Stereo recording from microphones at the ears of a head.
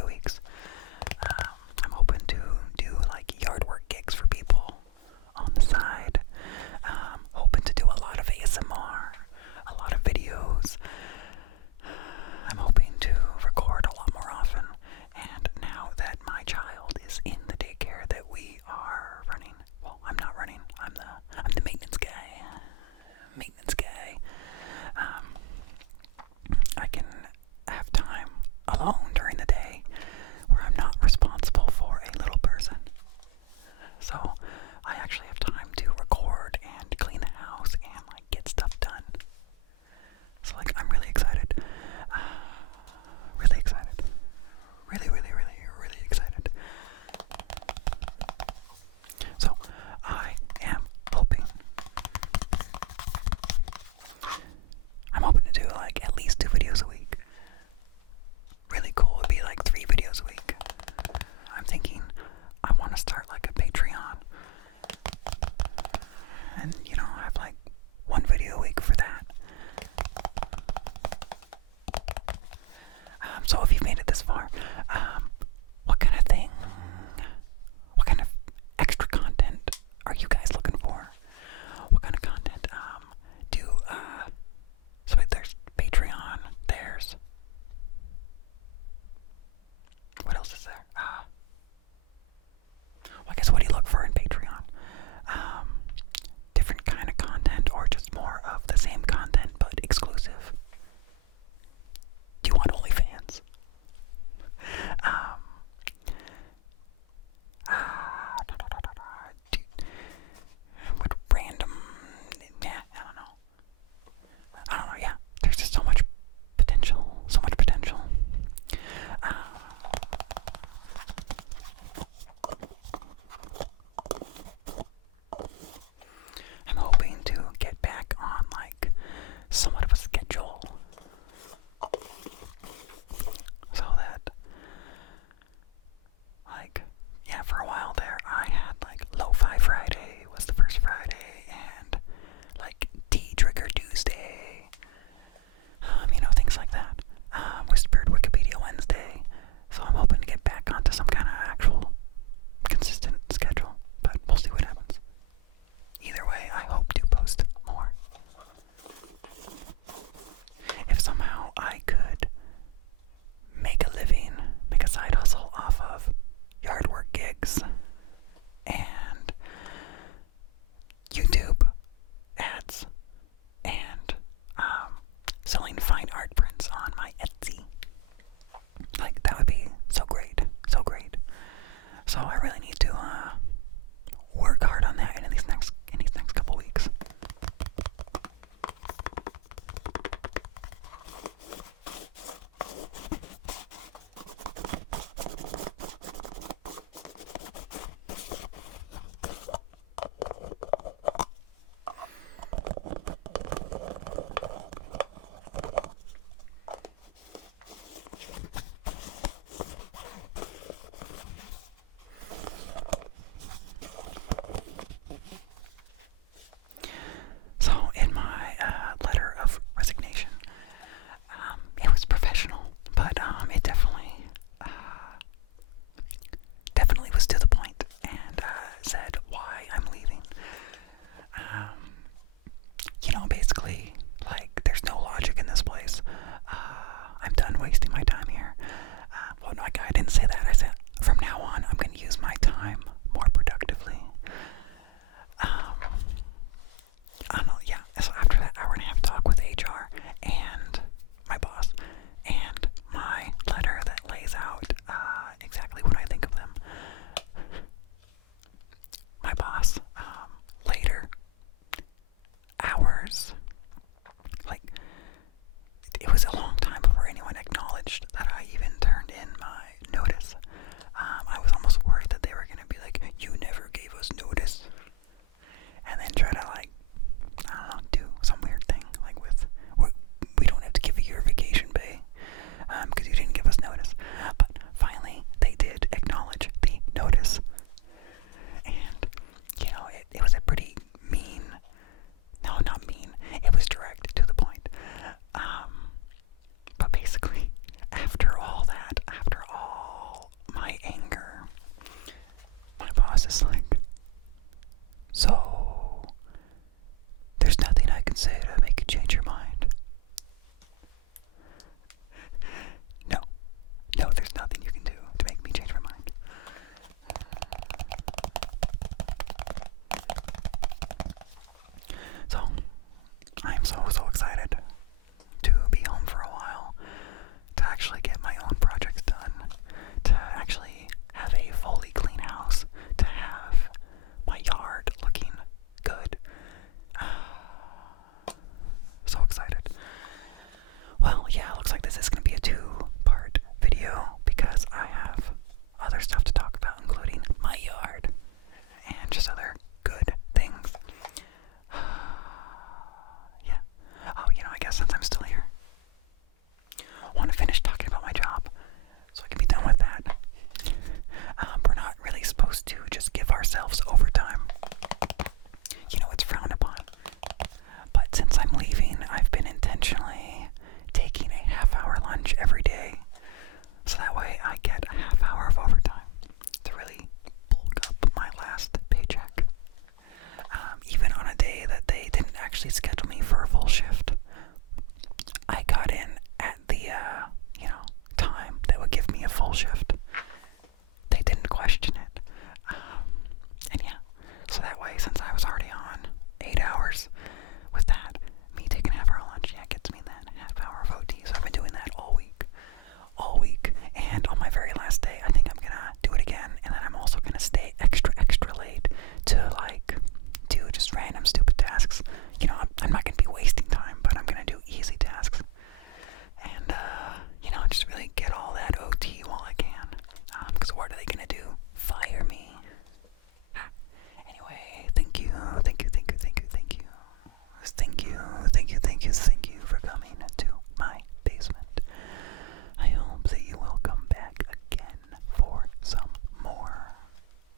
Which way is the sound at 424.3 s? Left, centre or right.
Left.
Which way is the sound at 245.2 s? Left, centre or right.
Left.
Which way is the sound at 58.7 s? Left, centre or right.
Left.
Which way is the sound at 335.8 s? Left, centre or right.
Left.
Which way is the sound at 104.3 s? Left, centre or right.
Left.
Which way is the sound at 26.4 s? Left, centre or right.
Right.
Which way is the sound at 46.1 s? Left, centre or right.
Left.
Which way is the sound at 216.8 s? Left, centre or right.
Right.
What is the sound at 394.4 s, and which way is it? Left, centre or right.
Whispering, left.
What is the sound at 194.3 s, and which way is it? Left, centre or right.
Scissors, right.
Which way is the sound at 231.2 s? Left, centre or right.
Right.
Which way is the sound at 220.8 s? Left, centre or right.
Left.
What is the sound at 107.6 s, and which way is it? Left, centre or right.
Whispering, left.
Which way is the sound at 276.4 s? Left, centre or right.
Right.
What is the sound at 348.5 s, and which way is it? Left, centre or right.
Whispering, left.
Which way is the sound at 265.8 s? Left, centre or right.
Left.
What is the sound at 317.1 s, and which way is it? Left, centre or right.
Computer keyboard, right.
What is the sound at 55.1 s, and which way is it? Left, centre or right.
Whispering, right.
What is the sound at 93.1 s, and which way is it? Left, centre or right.
Whispering, right.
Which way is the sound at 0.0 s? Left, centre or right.
Left.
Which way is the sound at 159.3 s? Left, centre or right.
Right.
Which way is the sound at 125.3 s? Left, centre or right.
Right.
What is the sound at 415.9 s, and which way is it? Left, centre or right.
Whispering, left.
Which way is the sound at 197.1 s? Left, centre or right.
Left.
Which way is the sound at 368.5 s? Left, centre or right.
Right.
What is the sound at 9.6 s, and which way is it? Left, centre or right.
Whispering, left.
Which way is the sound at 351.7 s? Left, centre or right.
Left.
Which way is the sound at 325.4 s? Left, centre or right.
Left.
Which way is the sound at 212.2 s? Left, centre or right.
Right.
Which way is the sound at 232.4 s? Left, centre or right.
Right.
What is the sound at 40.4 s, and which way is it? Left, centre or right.
Whispering, right.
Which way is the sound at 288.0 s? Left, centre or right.
Left.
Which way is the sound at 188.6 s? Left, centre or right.
Left.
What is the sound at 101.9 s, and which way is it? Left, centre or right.
Whispering, left.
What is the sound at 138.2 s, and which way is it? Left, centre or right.
Whispering, left.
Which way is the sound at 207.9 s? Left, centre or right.
Left.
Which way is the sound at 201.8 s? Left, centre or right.
Right.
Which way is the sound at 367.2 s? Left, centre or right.
Right.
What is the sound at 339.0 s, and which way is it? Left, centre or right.
Whispering, left.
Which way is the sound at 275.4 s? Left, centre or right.
Right.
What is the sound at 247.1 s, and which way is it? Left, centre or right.
Whispering, left.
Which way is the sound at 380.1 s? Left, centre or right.
Right.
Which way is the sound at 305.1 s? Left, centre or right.
Right.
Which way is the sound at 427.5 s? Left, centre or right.
Right.